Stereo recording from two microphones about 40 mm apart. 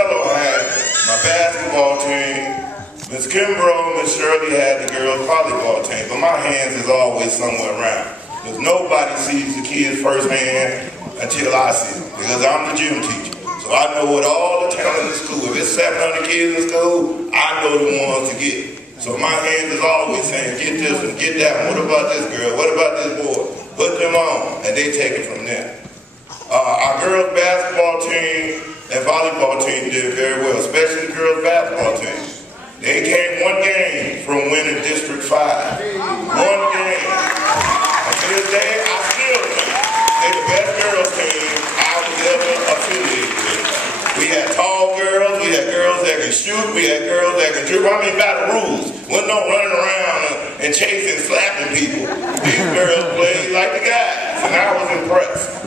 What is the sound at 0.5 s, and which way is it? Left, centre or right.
Baby cry, left.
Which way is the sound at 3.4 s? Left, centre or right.
Centre.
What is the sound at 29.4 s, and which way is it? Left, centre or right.
A man's voice, right.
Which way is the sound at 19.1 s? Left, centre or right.
Centre.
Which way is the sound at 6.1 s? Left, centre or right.
Centre.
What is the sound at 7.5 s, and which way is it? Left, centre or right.
A man's voice, right.